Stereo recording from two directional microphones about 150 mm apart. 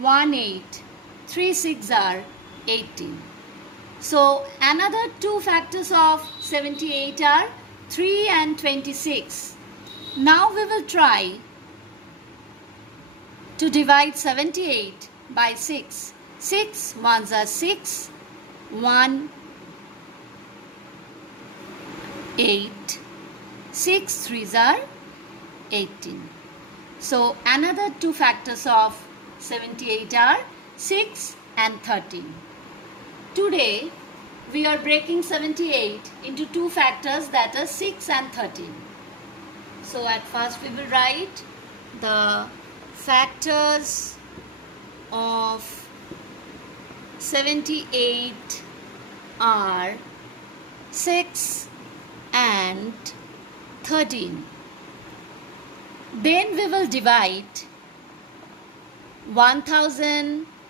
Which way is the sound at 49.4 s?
90° right.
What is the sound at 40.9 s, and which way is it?
Speech, 75° right (ahead or behind).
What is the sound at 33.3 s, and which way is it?
A woman's voice, 90° right.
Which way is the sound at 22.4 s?
90° right.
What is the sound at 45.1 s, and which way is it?
A woman's voice, 90° right.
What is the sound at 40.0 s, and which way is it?
A woman's voice, 90° right.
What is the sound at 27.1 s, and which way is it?
A woman's voice, 90° right.